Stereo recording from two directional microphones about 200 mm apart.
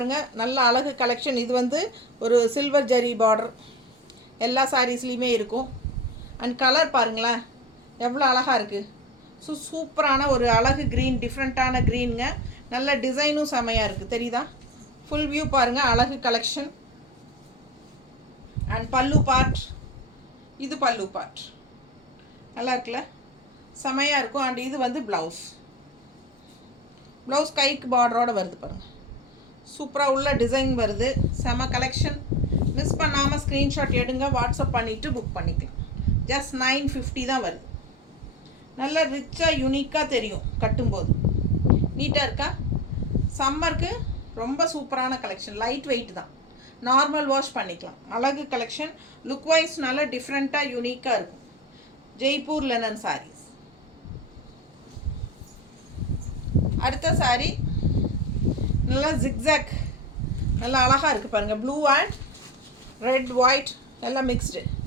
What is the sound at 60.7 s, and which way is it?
A woman's voice, 15° right (ahead or behind).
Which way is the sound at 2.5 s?
25° right (ahead or behind).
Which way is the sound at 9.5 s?
10° right (ahead or behind).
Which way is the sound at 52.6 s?
15° right (ahead or behind).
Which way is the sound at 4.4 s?
20° right (ahead or behind).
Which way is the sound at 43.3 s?
15° right (ahead or behind).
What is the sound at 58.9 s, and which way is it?
A woman's voice, 15° right (ahead or behind).